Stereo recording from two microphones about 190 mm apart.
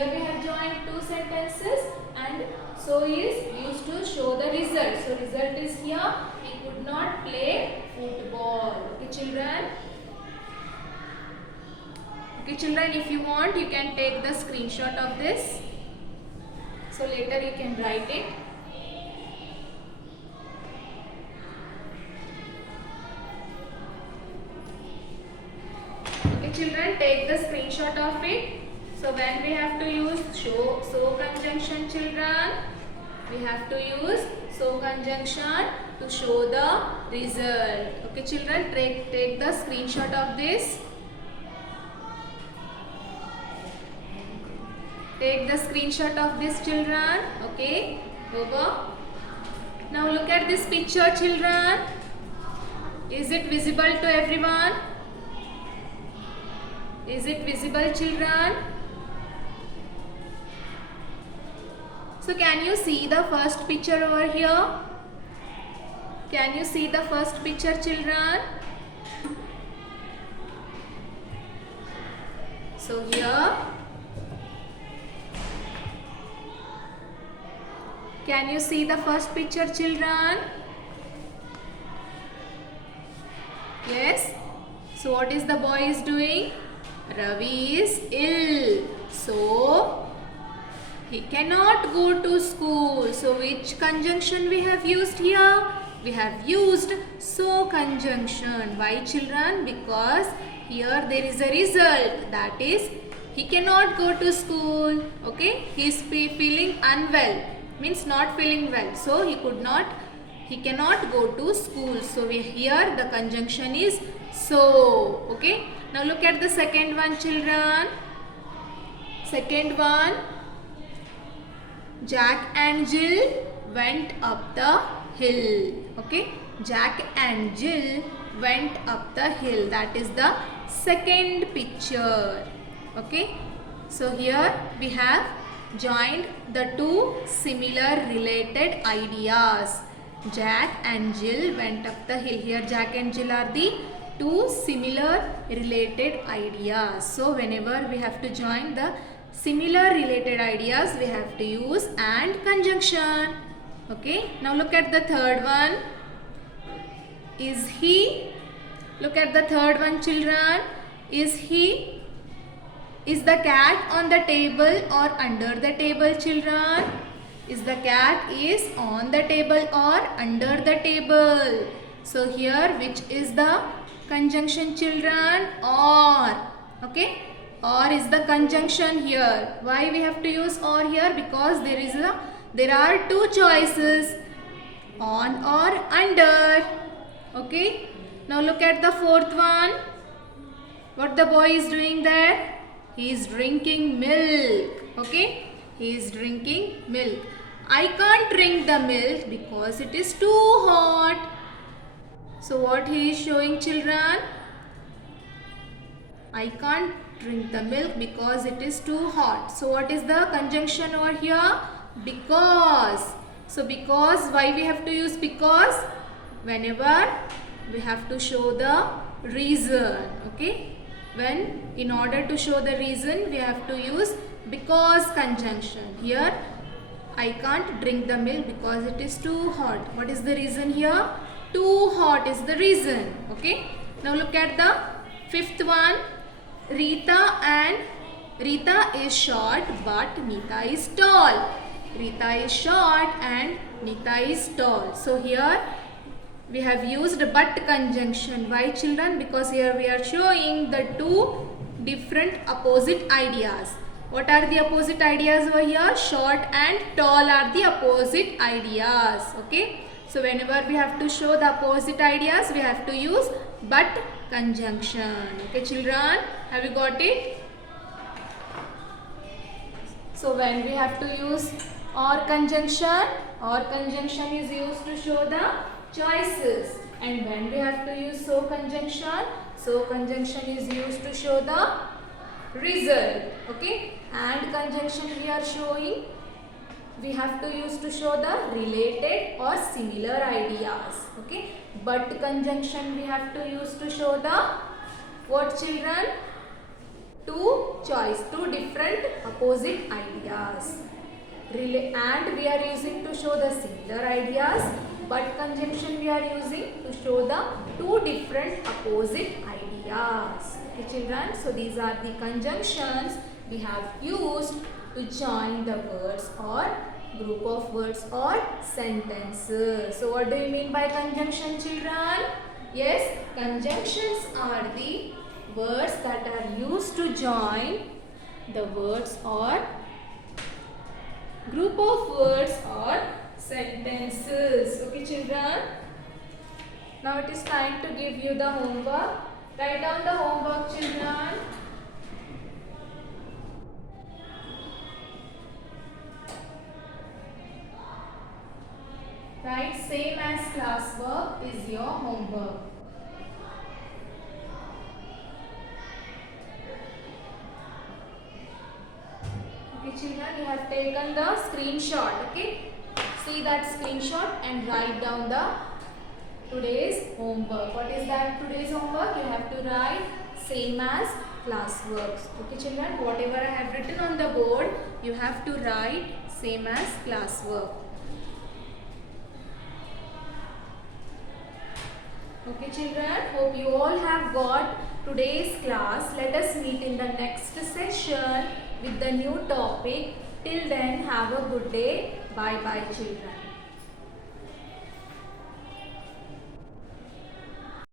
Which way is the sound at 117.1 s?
65° right (ahead or behind).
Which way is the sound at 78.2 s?
60° right (ahead or behind).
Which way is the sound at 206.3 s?
65° right (ahead or behind).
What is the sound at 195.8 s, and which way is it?
A woman's voice, 65° right (ahead or behind).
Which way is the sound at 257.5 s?
65° right (ahead or behind).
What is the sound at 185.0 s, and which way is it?
A woman's voice, 65° right (ahead or behind).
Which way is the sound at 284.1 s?
15° right (ahead or behind).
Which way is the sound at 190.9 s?
65° right (ahead or behind).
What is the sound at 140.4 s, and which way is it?
A woman's voice, 60° right (ahead or behind).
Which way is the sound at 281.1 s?
15° right (ahead or behind).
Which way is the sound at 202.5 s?
65° right (ahead or behind).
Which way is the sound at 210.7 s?
65° right (ahead or behind).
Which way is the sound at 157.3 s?
60° right (ahead or behind).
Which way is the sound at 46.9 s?
60° right (ahead or behind).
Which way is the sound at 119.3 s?
60° right (ahead or behind).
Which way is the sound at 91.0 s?
65° right (ahead or behind).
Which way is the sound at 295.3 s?
15° right (ahead or behind).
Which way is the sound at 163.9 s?
65° right (ahead or behind).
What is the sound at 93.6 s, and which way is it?
A woman's voice, 65° right (ahead or behind).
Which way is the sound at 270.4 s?
20° right (ahead or behind).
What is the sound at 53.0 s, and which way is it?
A woman's voice, 60° right (ahead or behind).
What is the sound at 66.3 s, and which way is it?
A woman's voice, 65° right (ahead or behind).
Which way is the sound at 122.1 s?
65° right (ahead or behind).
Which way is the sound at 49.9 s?
65° right (ahead or behind).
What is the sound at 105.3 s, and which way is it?
A woman's voice, 65° right (ahead or behind).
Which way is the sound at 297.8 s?
15° right (ahead or behind).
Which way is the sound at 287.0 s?
20° right (ahead or behind).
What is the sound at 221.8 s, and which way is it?
A woman's voice, 65° right (ahead or behind).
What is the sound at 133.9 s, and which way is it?
A woman's voice, 65° right (ahead or behind).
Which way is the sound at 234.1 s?
65° right (ahead or behind).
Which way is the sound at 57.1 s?
60° right (ahead or behind).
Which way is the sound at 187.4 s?
65° right (ahead or behind).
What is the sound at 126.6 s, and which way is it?
A woman's voice, 60° right (ahead or behind).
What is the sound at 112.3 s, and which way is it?
A woman's voice, 65° right (ahead or behind).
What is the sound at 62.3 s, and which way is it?
A woman's voice, 65° right (ahead or behind).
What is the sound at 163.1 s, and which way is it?
A woman's voice, 65° right (ahead or behind).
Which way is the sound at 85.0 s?
65° right (ahead or behind).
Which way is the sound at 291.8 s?
10° right (ahead or behind).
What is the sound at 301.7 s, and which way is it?
A woman's voice, 15° right (ahead or behind).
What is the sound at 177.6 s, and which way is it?
A woman's voice, 65° right (ahead or behind).